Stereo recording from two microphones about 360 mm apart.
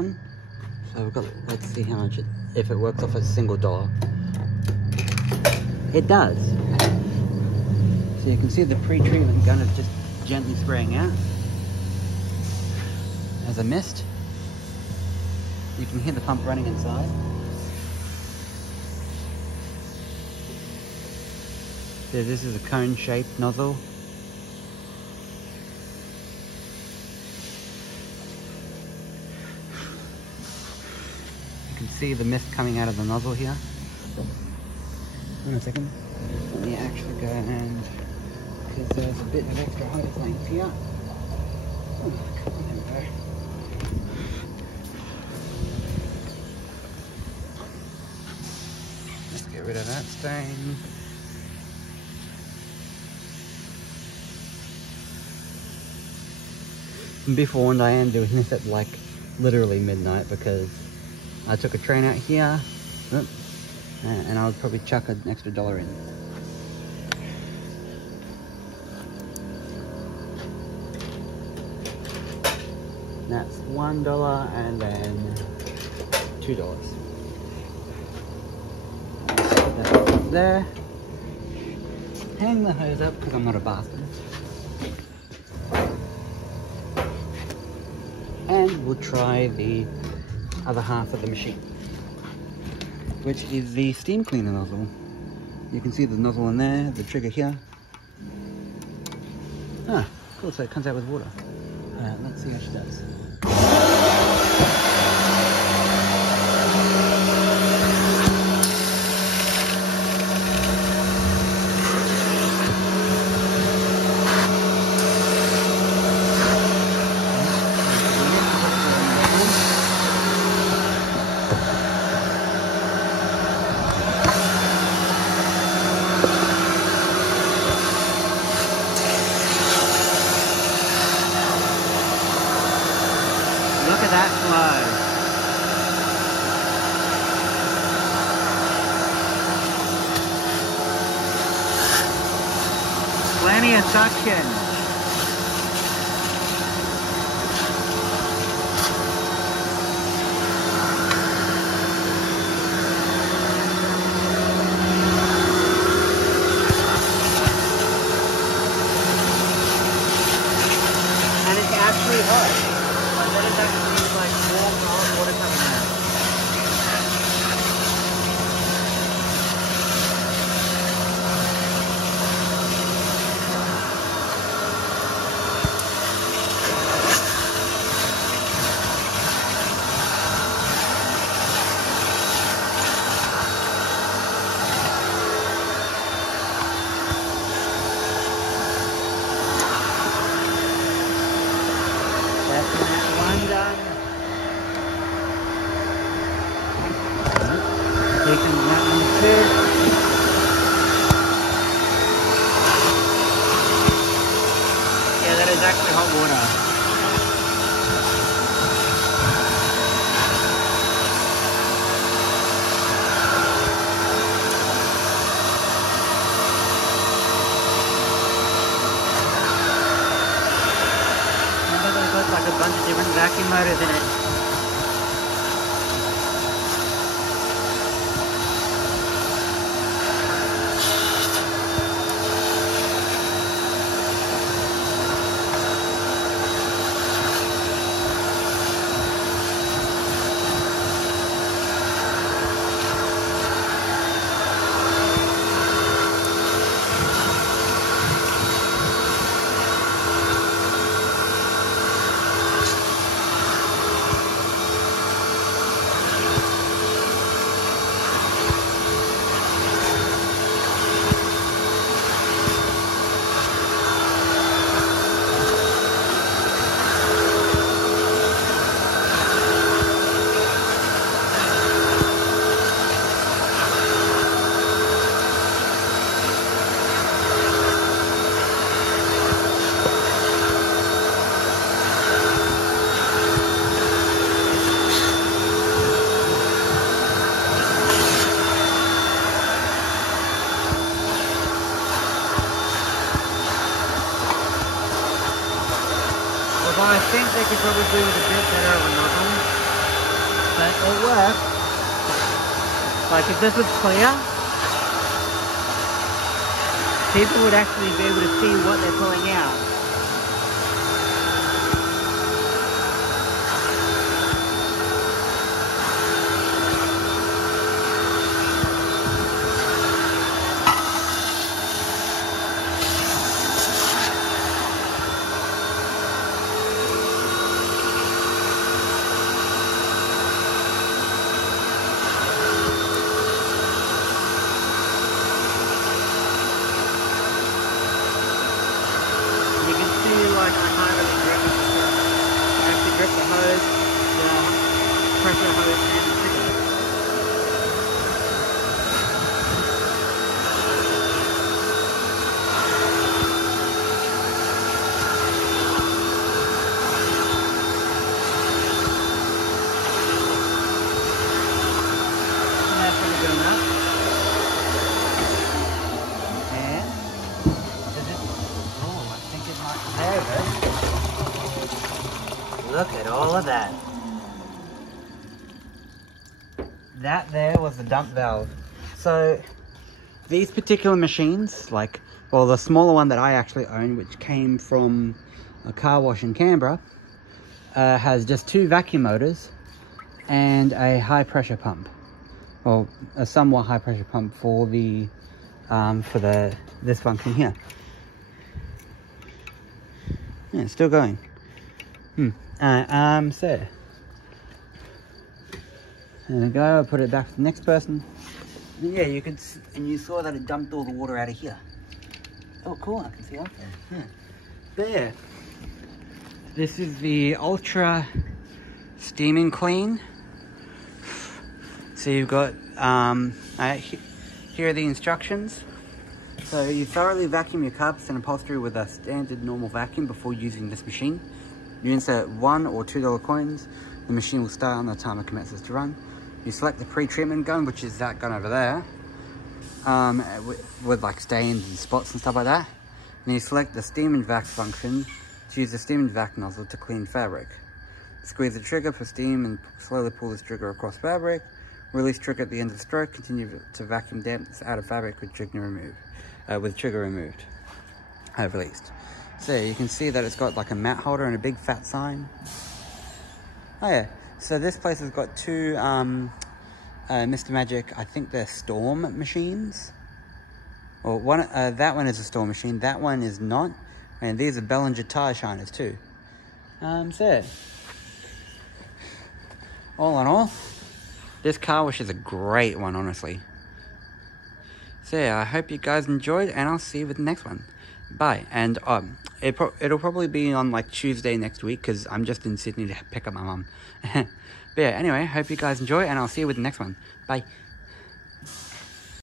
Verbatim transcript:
So we've got, let's see how much, it, if it works off a single dollar. It does. So you can see the pre-treatment gun is just gently spraying out. As a mist. You can hear the pump running inside. So this is a cone-shaped nozzle. You can see the mist coming out of the nozzle here. Wait a second. Let me actually go and, because there's a bit of extra hose length here. Oh, come on, there we go. Let's get rid of that stain. And be forewarned, I am doing this at like literally midnight because I took a train out here and I would probably chuck an extra dollar in. That's one dollar and then two dollars. That's up there. Hang the hose up because I'm not a bastard. And we'll try the other half of the machine, which is the steam cleaner nozzle. You can see the nozzle in there, the trigger here. Ah, cool, so it comes out with water. Alright, let's see how she does. Look at that flow. Plenty of suction. And it's actually hot. That is actually like warm hot water coming out. Taking that one too. Yeah, that is actually hot water. Remember they've got like a bunch of different vacuum motors in it. Although I think they could probably do it a bit better of another one. But it works. Like if this was clear, people would actually be able to see what they're pulling out. I can't really grip it. I have to grip the hose, the pressure hose, and the sticker. That's pretty good enough. And is it? Oh, I think it might. There it is. Look at all of that. That there was the dump valve. So these particular machines, like, well, the smaller one that I actually own, which came from a car wash in Canberra, uh, has just two vacuum motors and a high pressure pump, or a somewhat high pressure pump for the um, for the this function here. Yeah, it's still going. Hmm. Uh, um, so, there we go. I'll put it back to the next person. And yeah, you could, and you saw that it dumped all the water out of here. Oh, cool! I can see up there. Yeah. There. This is the Ultra Steaming Clean. So you've got um, uh, here are the instructions. So you thoroughly vacuum your carpets and upholstery with a standard normal vacuum before using this machine. You insert one or two dollar coins. The machine will start on the timer commences to run. You select the pre-treatment gun, which is that gun over there, um, with, with like stains and spots and stuff like that. And you select the steam and vac function to use the steam and vac nozzle to clean fabric. Squeeze the trigger for steam and slowly pull this trigger across fabric. Release trigger at the end of the stroke. Continue to vacuum dampness out of fabric with trigger removed. Uh, with trigger removed. I've released. So you can see that it's got like a mat holder and a big fat sign. Oh yeah, so this place has got two um, uh, Mister Magic, I think they're Storm machines. Well, one, uh, that one is a Storm machine, that one is not. And these are Bellinger tire shiners too. Um, so, all in all, this car wash is a great one, honestly. So yeah, I hope you guys enjoyed, and I'll see you with the next one. Bye. And um, it pro it'll probably be on like Tuesday next week, because I'm just in Sydney to pick up my mum. But yeah, anyway, hope you guys enjoy, and I'll see you with the next one. Bye.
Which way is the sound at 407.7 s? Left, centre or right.
Centre.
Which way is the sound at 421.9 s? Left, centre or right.
Centre.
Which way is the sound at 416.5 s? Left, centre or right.
Centre.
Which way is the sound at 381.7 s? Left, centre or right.
Centre.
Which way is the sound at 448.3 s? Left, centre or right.
Centre.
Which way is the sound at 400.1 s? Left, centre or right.
Centre.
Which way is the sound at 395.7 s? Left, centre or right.
Centre.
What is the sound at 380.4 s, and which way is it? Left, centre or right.
Speech, centre.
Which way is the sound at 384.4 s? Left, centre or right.
Right.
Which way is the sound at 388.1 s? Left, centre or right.
Centre.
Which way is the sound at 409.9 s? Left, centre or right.
Centre.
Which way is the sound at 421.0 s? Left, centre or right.
Centre.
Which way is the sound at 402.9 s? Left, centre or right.
Centre.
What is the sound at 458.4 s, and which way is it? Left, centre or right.
Speech, centre.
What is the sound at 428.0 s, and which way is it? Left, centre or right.
A man's voice, centre.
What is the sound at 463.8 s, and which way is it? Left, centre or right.
Speech, centre.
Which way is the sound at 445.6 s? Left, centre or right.
Centre.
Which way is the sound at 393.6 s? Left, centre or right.
Centre.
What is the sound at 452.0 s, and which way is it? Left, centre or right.
Speech, centre.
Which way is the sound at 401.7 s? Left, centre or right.
Centre.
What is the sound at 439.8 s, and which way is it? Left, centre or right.
Speech, centre.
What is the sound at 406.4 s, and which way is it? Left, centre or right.
Speech, centre.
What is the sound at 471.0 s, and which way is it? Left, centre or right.
Speech, centre.